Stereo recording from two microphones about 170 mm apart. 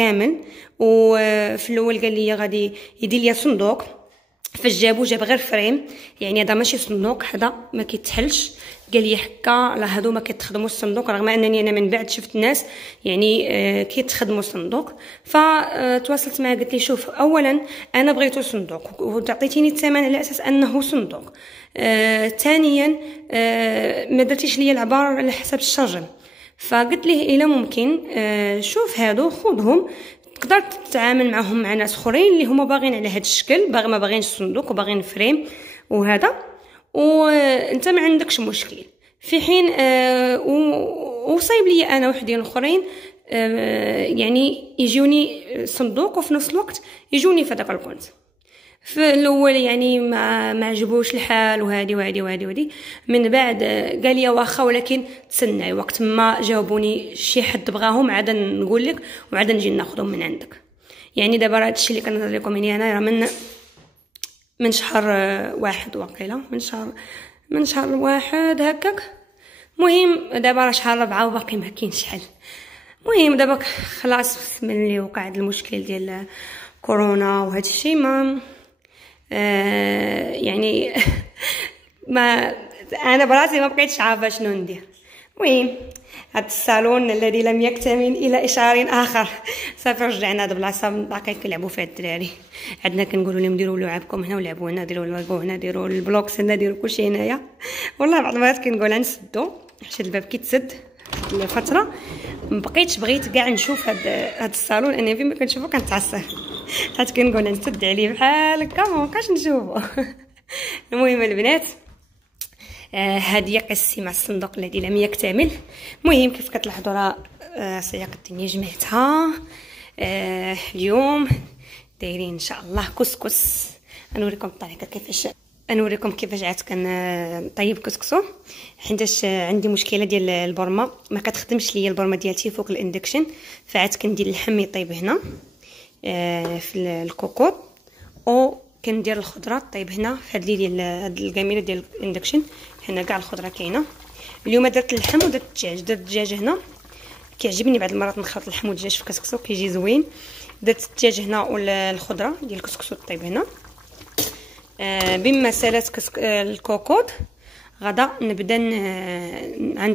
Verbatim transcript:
كامل. وفي الاول قال لي غادي يدير لي صندوق، فاش جابو جاب غير فريم، يعني هذا ماشي صندوق، هذا ما كيتحلش. قال لي حكا راه هادو ما كيتخدموش الصندوق، رغم انني انا من بعد شفت ناس يعني آه كيتخدموا الصندوق. فتواصلت معاه قلت لي شوف، اولا انا بغيتو صندوق وتعطيتيني الثمن على اساس انه صندوق. آه ثانيا آه ما درتيش ليا العبار على حساب الشرجم. فقلت ليه الا ممكن آه شوف هادو خذهم، تقدر تتعامل معهم مع ناس اخرين اللي هما باغيين على هذا الشكل، باغي ما باغينش الصندوق وباغيين فريم وهذا، وانت ما عندكش مشكل. في حين آه وصايب لي انا وحدين اخرين آه يعني يجوني صندوق وفي نفس الوقت يجوني في هذاك الكونت. في الاول يعني ما ما عجبوش الحال وهادي وهادي وهادي وهادي. من بعد قال لي واخا ولكن تسناي، وقت ما جاوبوني شي حد بغاهم عاد نقول لك وعاد نجي ناخذهم من عندك. يعني دابا راه هادشي اللي كنهضر لكم يعني انا راه من من شهر واحد واقيلا، من شهر من شهر واحد هكاك. المهم دابا راه شهر ربعة وباقي ما كاينش حل. المهم دابا خلاص من اللي وقع هذا المشكل ديال كورونا وهذا الشيء ما آه يعني ما انا براسي ما بقيتش عارفه شنو ندير. المهم هذا الصالون الذي لم يكتمل الى اشعار اخر، صافي رجعنا هاد البلاصه باقي كيلعبوا فيها الدراري. عندنا كنقولوا لهم ديروا لعابكم هنا ولعبوا هنا، ديروا لعبوا هنا، ديروا البلوكس هنا، ديروا كلشي هنايا. والله بعض المرات كنقول نسدو حيت الباب كيتسد لفتره. ما بقيتش بغيت كاع نشوف هاد هاد الصالون، انا فين ما كنشوفو كنتعصب، حيت كنقول نسد عليه بحال هكا ما بقاش نشوفو. المهم البنات آه هذه قصتي مع الصندوق الذي لم يكتمل. المهم كيف كتلاحظوا راه آه سياق الدنيا جمعتها. آه اليوم دايرين ان شاء الله كسكس، غنوريكم الطريقه كيفاش نوريكم كيفاش عاد كنطيب كسكسو، حيتاش عندي مشكله ديال البرمه ما كتخدمش ليا البرمه ديالتي فوق الاندكشن، فعاد كندير اللحم يطيب هنا آه في الكوكوط، او كندير الخضره طيب هنا في هاد ديال هاد الكاميره ديال الاندكشن. هنا كاع الخضره كاينه. اليوم درت اللحم ودرت الدجاج. درت الدجاج هنا، كيعجبني بعض المرات نخلط اللحم والدجاج في كسكسو كيجي زوين. درت الدجاج هنا والخضره ديال الكسكسو طيب هنا. آه بما سالات الكوكوط غدا نبدا عند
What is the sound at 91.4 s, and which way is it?
A woman's voice, centre (ahead or behind).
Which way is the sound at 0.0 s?
Centre (ahead or behind).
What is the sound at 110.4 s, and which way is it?
A woman's voice, 5° right (ahead or behind).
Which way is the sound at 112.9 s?
Centre (ahead or behind).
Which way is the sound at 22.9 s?
Centre (ahead or behind).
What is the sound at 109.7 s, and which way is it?
Speech, 10° left (ahead or behind).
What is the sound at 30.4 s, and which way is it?
A woman's voice, centre (ahead or behind).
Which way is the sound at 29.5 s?
15° left (ahead or behind).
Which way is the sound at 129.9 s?
5° right (ahead or behind).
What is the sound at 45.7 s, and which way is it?
A woman's voice, 5° right (ahead or behind).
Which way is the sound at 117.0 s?
5° right (ahead or behind).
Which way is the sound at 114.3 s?
Centre (ahead or behind).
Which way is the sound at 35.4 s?
10° left (ahead or behind).